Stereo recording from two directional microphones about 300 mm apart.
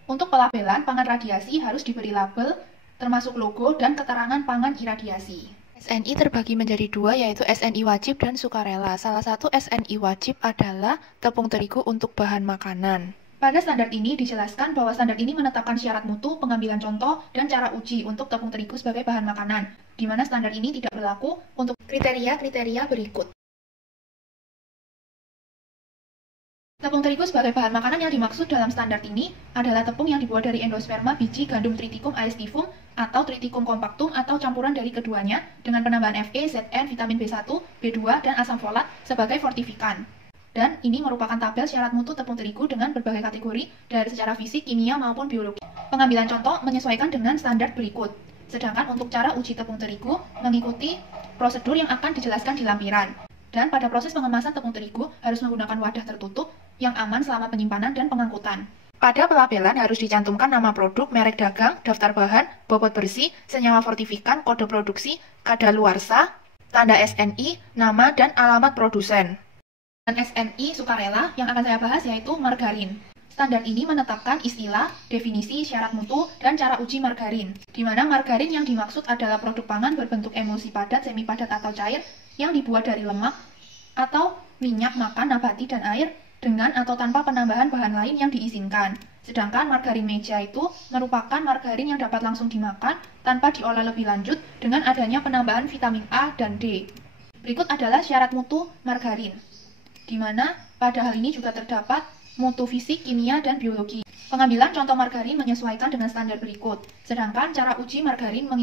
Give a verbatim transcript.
Untuk pelabelan pangan radiasi harus diberi label, termasuk logo dan keterangan pangan iradiasi. S N I terbagi menjadi dua, yaitu S N I wajib dan sukarela. Salah satu S N I wajib adalah tepung terigu untuk bahan makanan. Pada standar ini dijelaskan bahwa standar ini menetapkan syarat mutu, pengambilan contoh, dan cara uji untuk tepung terigu sebagai bahan makanan, di mana standar ini tidak berlaku untuk kriteria-kriteria berikut. Tepung terigu sebagai bahan makanan yang dimaksud dalam standar ini adalah tepung yang dibuat dari endosperma biji gandum Triticum aestivum atau Triticum compactum atau campuran dari keduanya dengan penambahan F E, Z N, vitamin B satu, B dua, dan asam folat sebagai fortifikan. Dan ini merupakan tabel syarat mutu tepung terigu dengan berbagai kategori dari secara fisik, kimia, maupun biologi. Pengambilan contoh menyesuaikan dengan standar berikut. Sedangkan untuk cara uji tepung terigu mengikuti prosedur yang akan dijelaskan di lampiran. Dan pada proses pengemasan tepung terigu harus menggunakan wadah tertutup yang aman selama penyimpanan dan pengangkutan. Pada pelabelan harus dicantumkan nama produk, merek dagang, daftar bahan, bobot bersih, senyawa fortifikan, kode produksi, kadaluarsa, tanda S N I, nama dan alamat produsen. Dan S N I sukarela yang akan saya bahas yaitu margarin. Standar ini menetapkan istilah, definisi, syarat mutu, dan cara uji margarin. Di mana margarin yang dimaksud adalah produk pangan berbentuk emulsi padat, semi padat atau cair yang dibuat dari lemak atau minyak makan nabati dan air dengan atau tanpa penambahan bahan lain yang diizinkan. Sedangkan margarin meja itu merupakan margarin yang dapat langsung dimakan tanpa diolah lebih lanjut dengan adanya penambahan vitamin A dan D. Berikut adalah syarat mutu margarin, di mana pada hal ini juga terdapat mutu fisik, kimia, dan biologi. Pengambilan contoh margarin menyesuaikan dengan standar berikut, sedangkan cara uji margarin mengikuti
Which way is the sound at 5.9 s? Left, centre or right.
Left.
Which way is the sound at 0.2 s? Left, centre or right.
Centre.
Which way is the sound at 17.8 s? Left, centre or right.
Centre.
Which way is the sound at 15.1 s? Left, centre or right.
Centre.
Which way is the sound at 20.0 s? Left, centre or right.
Centre.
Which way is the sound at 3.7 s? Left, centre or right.
Centre.